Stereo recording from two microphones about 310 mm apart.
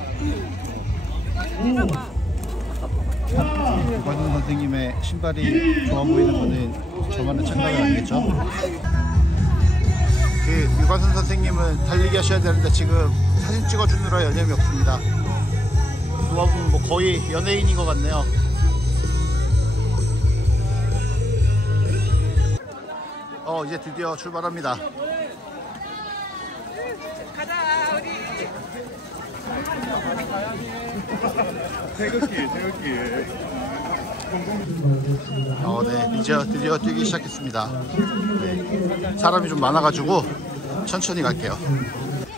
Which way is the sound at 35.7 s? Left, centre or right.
Centre.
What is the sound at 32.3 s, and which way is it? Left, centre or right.
Speech, left.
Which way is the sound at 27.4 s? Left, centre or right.
Left.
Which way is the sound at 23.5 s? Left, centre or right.
Centre.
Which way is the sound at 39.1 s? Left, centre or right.
Centre.